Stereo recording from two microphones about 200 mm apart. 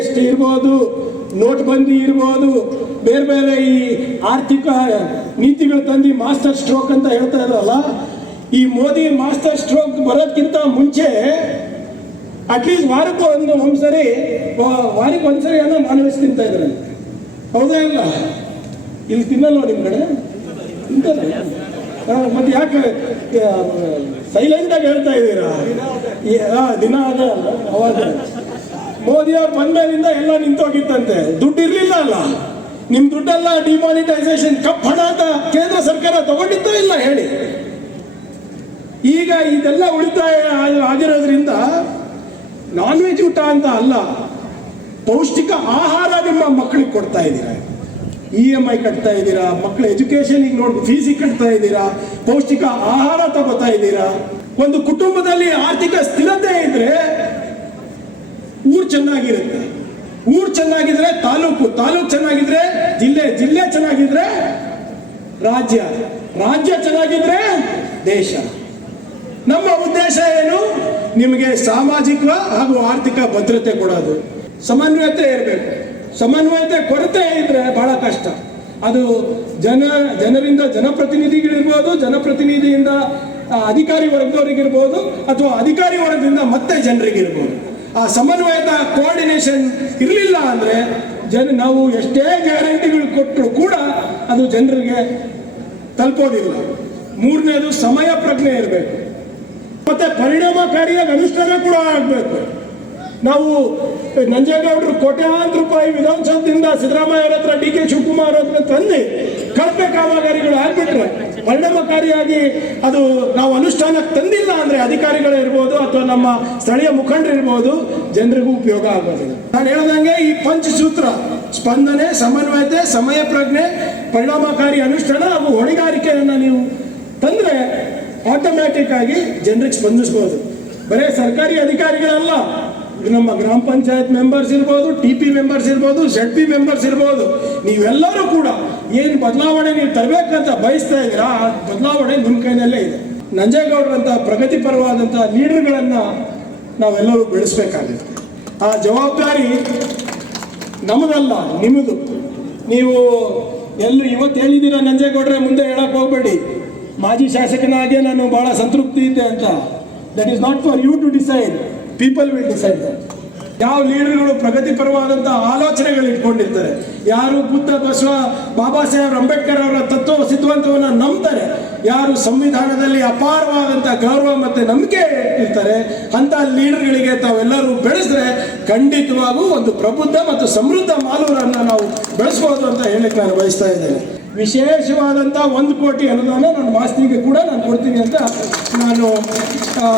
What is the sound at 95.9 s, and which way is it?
A man's voice, 50° right (ahead or behind).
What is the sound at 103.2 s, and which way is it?
A man's voice, 45° right (ahead or behind).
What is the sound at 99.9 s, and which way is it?
A man's voice, 40° right (ahead or behind).